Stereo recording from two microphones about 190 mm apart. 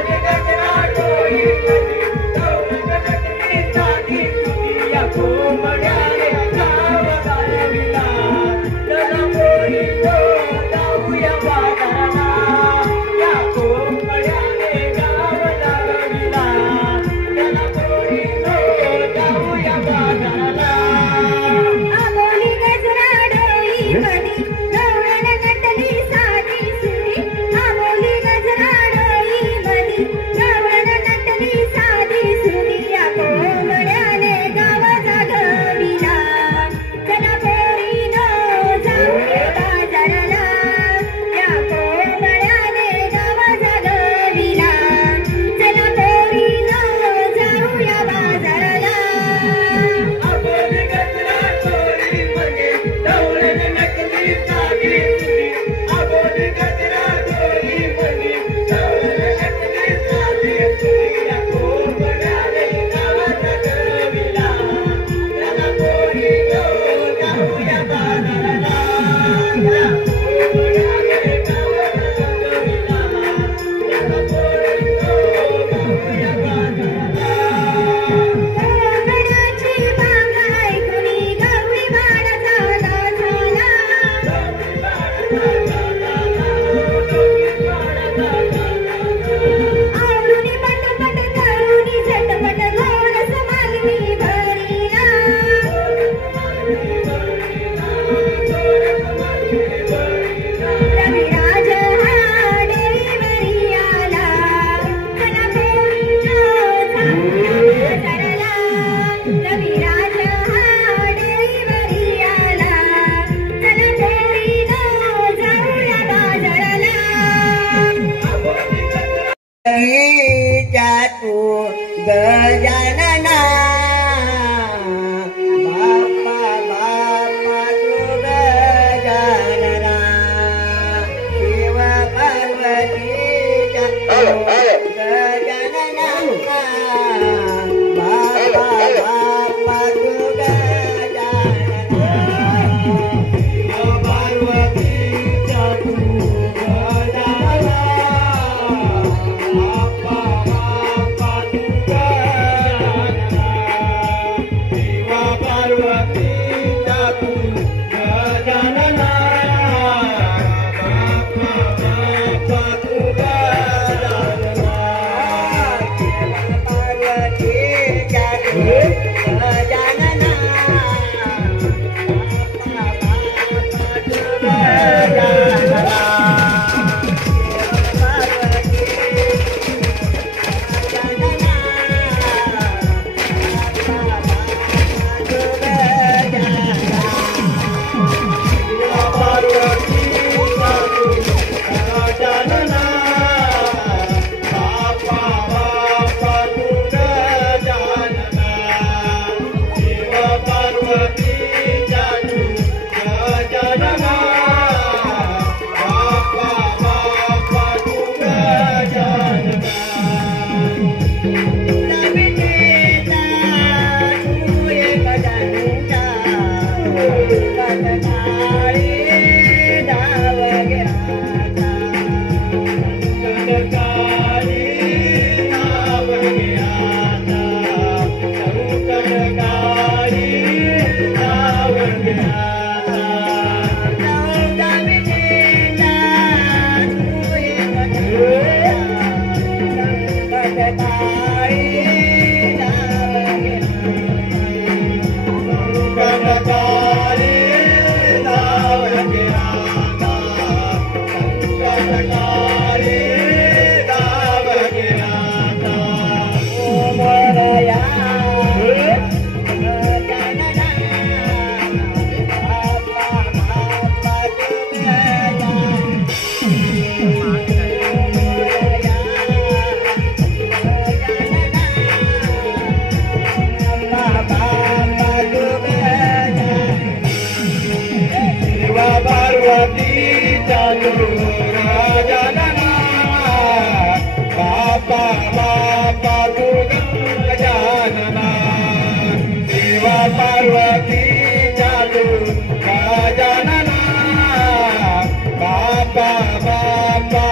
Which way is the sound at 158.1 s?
35° right (ahead or behind).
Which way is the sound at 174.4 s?
30° right (ahead or behind).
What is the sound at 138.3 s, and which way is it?
Music, 50° right (ahead or behind).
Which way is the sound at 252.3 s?
30° right (ahead or behind).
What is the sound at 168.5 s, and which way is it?
Music, 25° right (ahead or behind).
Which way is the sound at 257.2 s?
30° right (ahead or behind).